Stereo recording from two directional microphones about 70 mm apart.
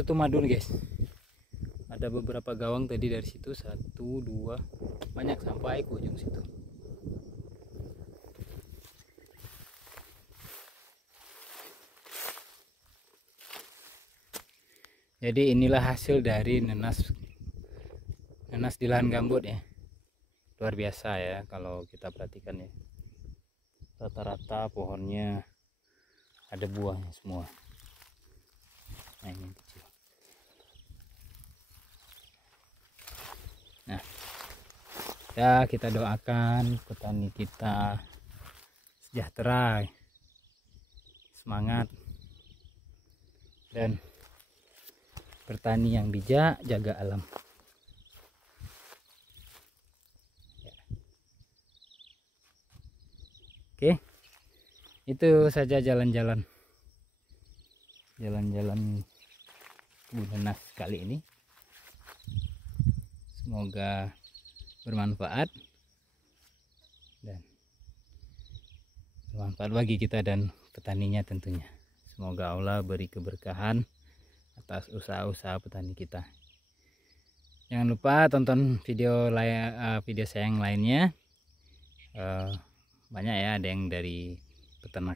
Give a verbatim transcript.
Satu madu nih guys. Ada beberapa gawang tadi dari situ, satu, dua, banyak sampai ke ujung situ. Jadi inilah hasil dari nenas nenas di lahan gambut ya. Luar biasa ya kalau kita perhatikan ya. Rata-rata pohonnya ada buahnya semua. Nah ini kecil. Nah ya, kita doakan petani kita sejahtera, semangat, dan bertani yang bijak, jaga alam. Ya. Oke, itu saja jalan-jalan jalan-jalan kebun nenas kali ini. Semoga bermanfaat dan bermanfaat bagi kita dan petaninya tentunya. Semoga Allah beri keberkahan atas usaha-usaha petani kita. Jangan lupa tonton video lain, video saya yang lainnya. Uh, banyak ya, ada yang dari peternak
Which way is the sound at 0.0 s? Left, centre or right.
Centre.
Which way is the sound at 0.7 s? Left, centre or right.
Left.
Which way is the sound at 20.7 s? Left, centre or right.
Centre.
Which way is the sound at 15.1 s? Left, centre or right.
Centre.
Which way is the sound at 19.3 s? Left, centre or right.
Centre.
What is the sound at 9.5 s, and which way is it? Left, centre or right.
Walk, centre.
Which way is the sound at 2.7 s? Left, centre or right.
Centre.